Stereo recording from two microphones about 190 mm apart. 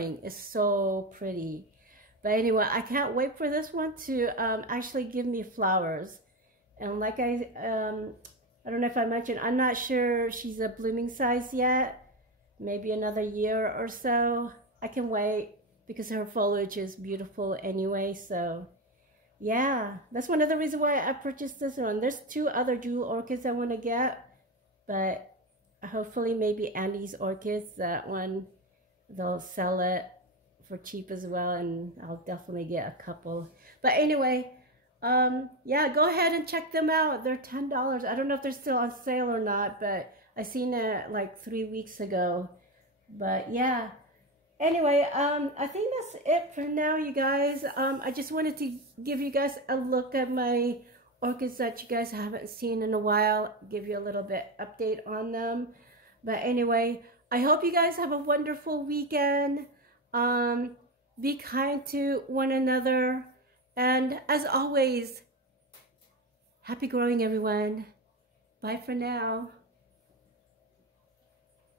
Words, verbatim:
It's so pretty. But anyway, I can't wait for this one to um, actually give me flowers. And like I, um, I don't know if I mentioned, I'm not sure she's a blooming size yet. Maybe another year or so. I can wait because her foliage is beautiful anyway. So yeah, that's one of the reasons why I purchased this one. There's two other jewel orchids I want to get, but hopefully maybe Andy's orchids, that one, they'll sell it for cheap as well, and I'll definitely get a couple. But anyway, um, yeah, go ahead and check them out. They're ten dollars. I don't know if they're still on sale or not, but I seen it like three weeks ago. But yeah, anyway, um, I think that's it for now, you guys. Um, I just wanted to give you guys a look at my orchids that you guys haven't seen in a while, give you a little bit update on them. But anyway, I hope you guys have a wonderful weekend. Um, be kind to one another. And as always, happy growing, everyone. Bye for now.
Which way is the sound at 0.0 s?
50° right (ahead or behind).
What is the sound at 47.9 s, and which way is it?
A woman's voice, 50° right (ahead or behind).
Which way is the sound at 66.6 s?
55° right (ahead or behind).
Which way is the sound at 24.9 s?
45° right (ahead or behind).